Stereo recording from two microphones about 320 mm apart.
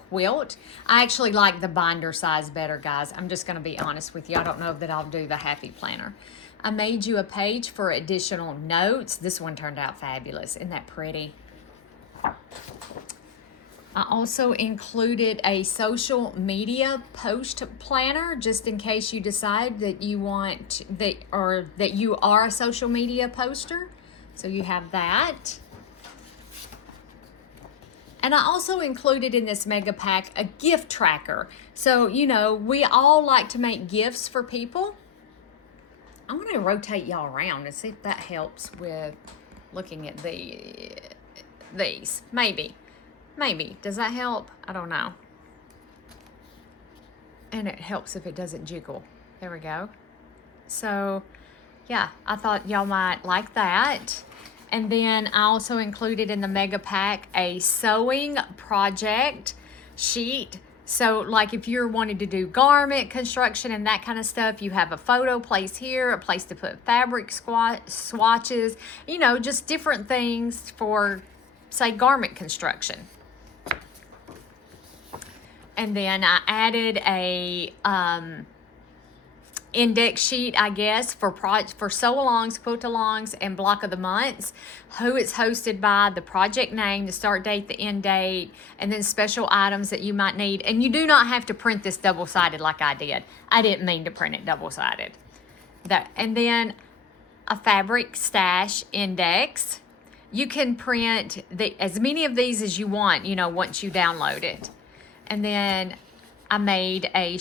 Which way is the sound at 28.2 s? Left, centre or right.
Centre.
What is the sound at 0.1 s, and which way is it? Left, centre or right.
A woman's voice, centre.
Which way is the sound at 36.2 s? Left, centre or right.
Left.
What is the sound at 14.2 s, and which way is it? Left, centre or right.
Speech, left.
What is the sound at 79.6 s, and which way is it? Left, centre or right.
A woman's voice, centre.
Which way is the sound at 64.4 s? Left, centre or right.
Centre.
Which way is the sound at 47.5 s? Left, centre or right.
Centre.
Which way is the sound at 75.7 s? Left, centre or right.
Centre.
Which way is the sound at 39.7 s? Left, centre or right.
Centre.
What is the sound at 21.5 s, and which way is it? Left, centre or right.
Speech, centre.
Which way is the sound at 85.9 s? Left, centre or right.
Centre.